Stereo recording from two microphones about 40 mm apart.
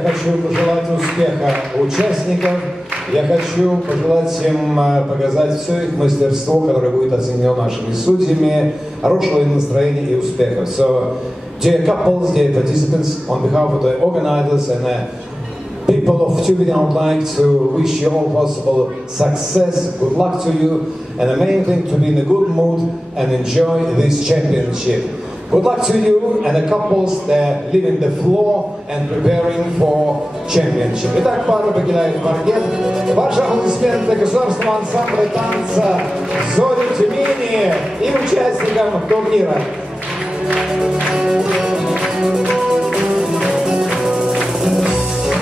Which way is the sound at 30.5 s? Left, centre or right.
Centre.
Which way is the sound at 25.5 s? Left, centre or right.
Centre.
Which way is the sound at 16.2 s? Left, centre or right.
Centre.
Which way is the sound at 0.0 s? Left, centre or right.
Centre.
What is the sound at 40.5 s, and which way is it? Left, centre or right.
Music, centre.